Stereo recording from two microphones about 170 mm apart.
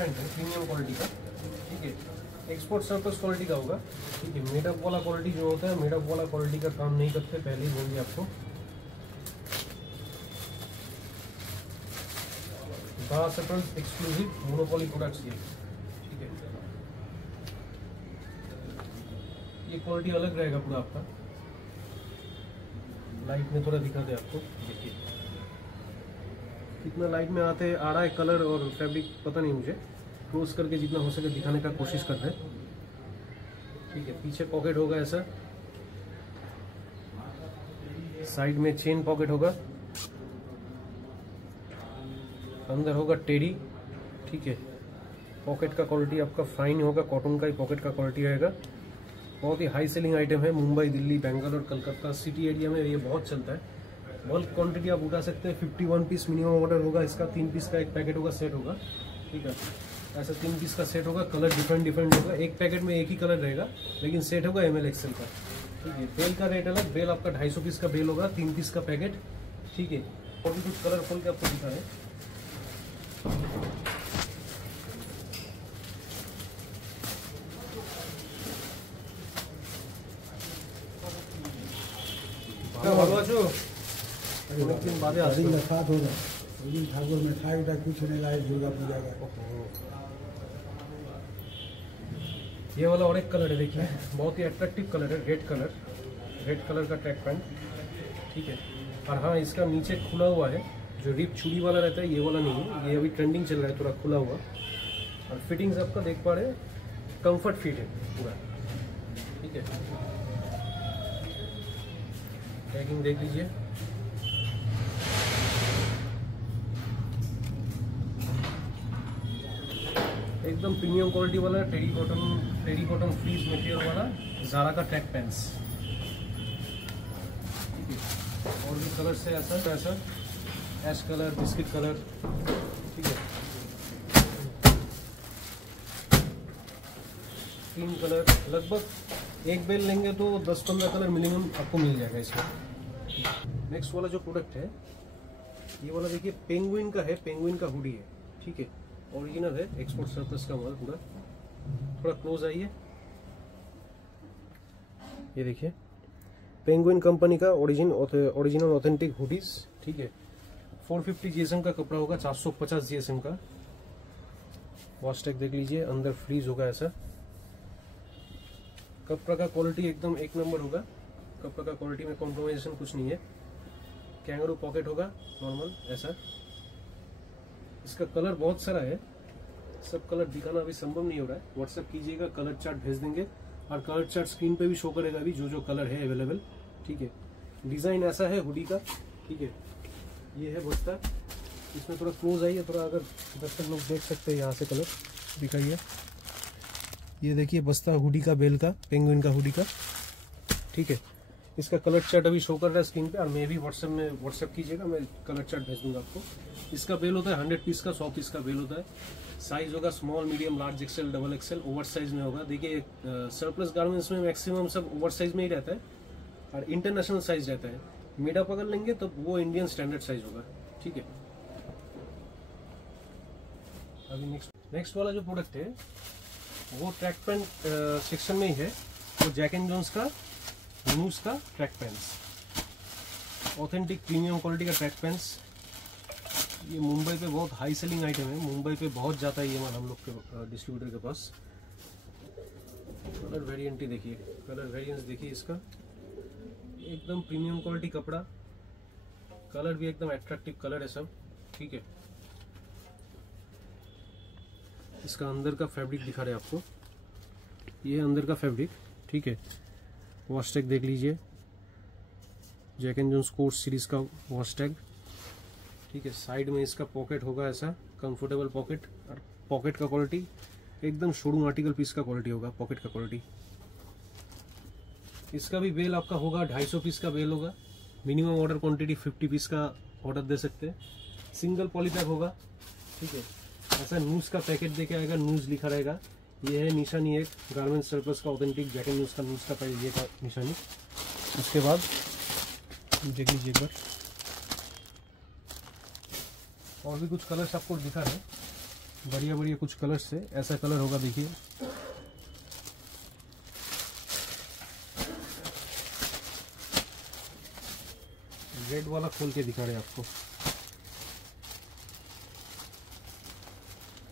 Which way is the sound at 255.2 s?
10° right (ahead or behind).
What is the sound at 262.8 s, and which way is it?
Speech, 15° right (ahead or behind).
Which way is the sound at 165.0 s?
15° left (ahead or behind).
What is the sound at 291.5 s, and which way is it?
Speech, 15° right (ahead or behind).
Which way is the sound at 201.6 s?
40° left (ahead or behind).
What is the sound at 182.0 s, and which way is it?
Speech, 15° left (ahead or behind).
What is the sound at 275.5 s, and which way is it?
Speech, 5° left (ahead or behind).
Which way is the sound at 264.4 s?
5° right (ahead or behind).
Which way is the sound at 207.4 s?
5° left (ahead or behind).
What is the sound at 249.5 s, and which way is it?
Speech, centre (ahead or behind).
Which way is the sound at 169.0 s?
10° left (ahead or behind).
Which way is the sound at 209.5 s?
Centre (ahead or behind).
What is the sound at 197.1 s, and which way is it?
Speech, 55° left (ahead or behind).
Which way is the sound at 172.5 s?
5° left (ahead or behind).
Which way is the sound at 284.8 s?
Centre (ahead or behind).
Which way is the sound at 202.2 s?
30° left (ahead or behind).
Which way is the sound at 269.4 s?
5° right (ahead or behind).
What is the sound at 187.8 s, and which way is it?
Speech, 10° left (ahead or behind).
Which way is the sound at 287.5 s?
10° right (ahead or behind).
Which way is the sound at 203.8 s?
Centre (ahead or behind).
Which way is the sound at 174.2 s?
Centre (ahead or behind).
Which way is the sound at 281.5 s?
Centre (ahead or behind).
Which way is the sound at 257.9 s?
10° right (ahead or behind).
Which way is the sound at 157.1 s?
20° left (ahead or behind).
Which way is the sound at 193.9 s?
Centre (ahead or behind).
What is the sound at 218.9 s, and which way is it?
Speech, centre (ahead or behind).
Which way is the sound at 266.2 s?
Centre (ahead or behind).